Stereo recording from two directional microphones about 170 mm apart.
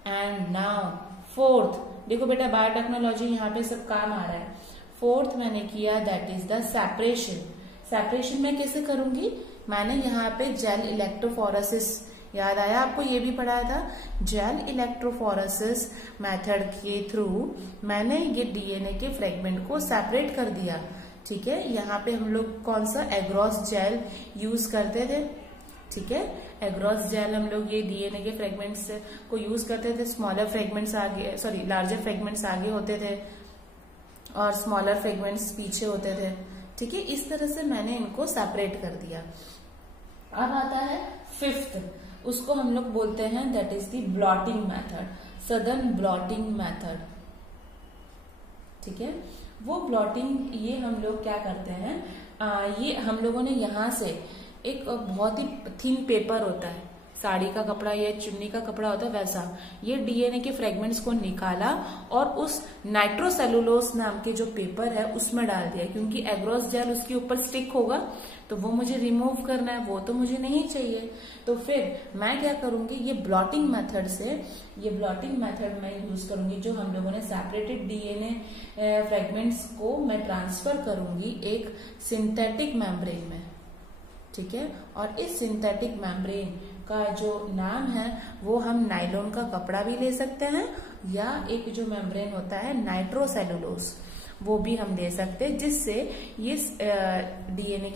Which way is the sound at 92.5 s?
15° right (ahead or behind).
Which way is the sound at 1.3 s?
35° right (ahead or behind).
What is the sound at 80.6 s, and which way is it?
A woman's voice, 30° right (ahead or behind).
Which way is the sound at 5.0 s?
35° right (ahead or behind).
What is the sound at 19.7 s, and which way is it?
A woman's voice, 15° right (ahead or behind).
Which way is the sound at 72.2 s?
20° right (ahead or behind).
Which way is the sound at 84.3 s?
20° right (ahead or behind).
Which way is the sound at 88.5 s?
15° right (ahead or behind).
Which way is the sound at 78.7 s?
30° right (ahead or behind).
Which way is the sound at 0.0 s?
30° right (ahead or behind).